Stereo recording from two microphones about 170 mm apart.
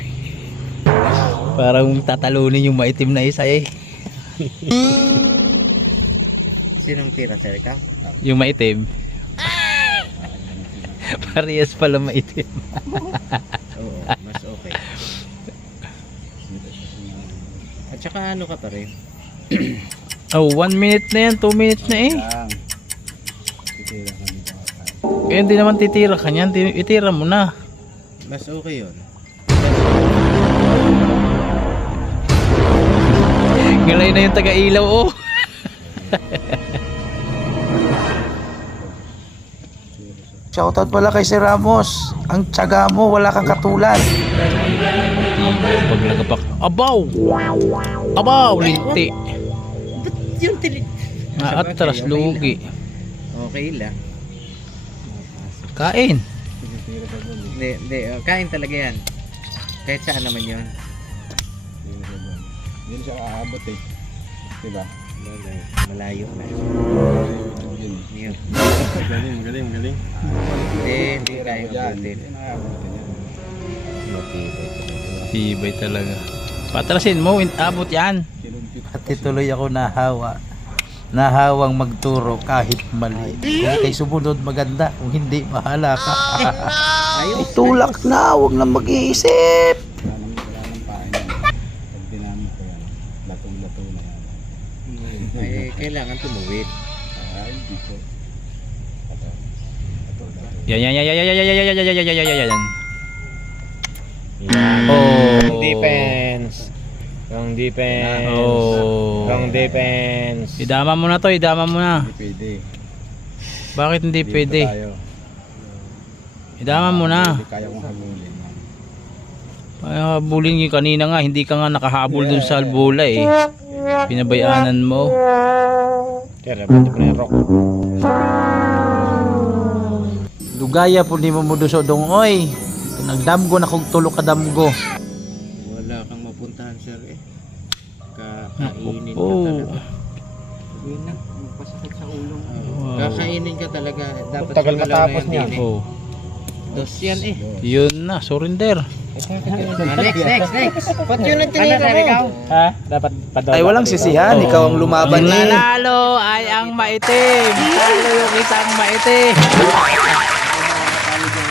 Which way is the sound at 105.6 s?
55° right (ahead or behind).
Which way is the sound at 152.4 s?
30° left (ahead or behind).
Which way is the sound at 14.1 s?
Centre (ahead or behind).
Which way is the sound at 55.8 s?
Centre (ahead or behind).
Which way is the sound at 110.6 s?
Centre (ahead or behind).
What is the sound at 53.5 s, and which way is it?
Speech, 55° right (ahead or behind).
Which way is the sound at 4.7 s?
90° right.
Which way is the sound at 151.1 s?
75° right (ahead or behind).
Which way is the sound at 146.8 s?
50° right (ahead or behind).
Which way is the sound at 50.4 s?
55° right (ahead or behind).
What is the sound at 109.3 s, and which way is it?
Speech, 45° right (ahead or behind).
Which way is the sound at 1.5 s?
15° left (ahead or behind).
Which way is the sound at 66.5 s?
Centre (ahead or behind).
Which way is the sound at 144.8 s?
40° right (ahead or behind).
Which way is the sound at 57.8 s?
55° right (ahead or behind).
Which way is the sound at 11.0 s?
Centre (ahead or behind).